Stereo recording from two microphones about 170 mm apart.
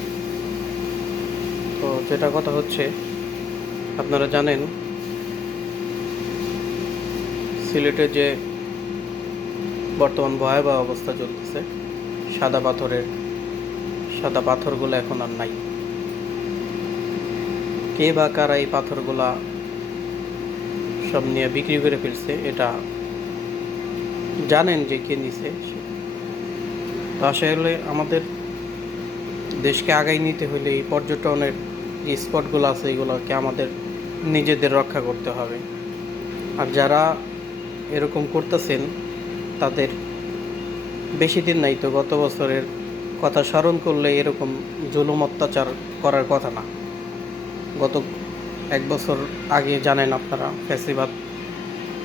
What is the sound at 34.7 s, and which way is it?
A man's voice, 15° right (ahead or behind).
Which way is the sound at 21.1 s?
15° right (ahead or behind).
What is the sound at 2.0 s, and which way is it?
Speech, 15° right (ahead or behind).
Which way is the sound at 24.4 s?
15° right (ahead or behind).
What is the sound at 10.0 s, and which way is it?
Speech, 15° right (ahead or behind).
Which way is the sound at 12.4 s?
20° right (ahead or behind).